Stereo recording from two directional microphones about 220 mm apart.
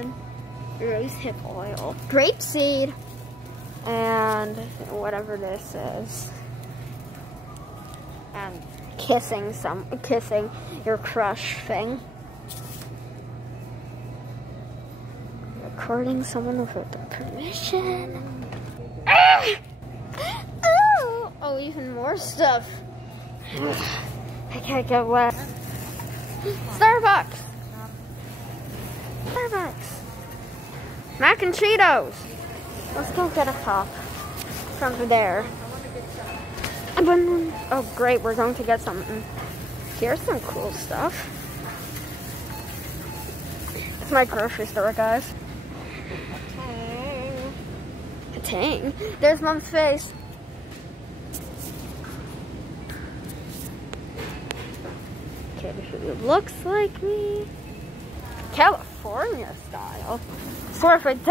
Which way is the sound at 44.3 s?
Centre (ahead or behind).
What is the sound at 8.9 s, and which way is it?
A woman's voice, 20° right (ahead or behind).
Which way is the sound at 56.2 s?
Centre (ahead or behind).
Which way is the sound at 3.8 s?
10° right (ahead or behind).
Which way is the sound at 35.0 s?
15° right (ahead or behind).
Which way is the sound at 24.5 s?
5° left (ahead or behind).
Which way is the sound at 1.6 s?
15° left (ahead or behind).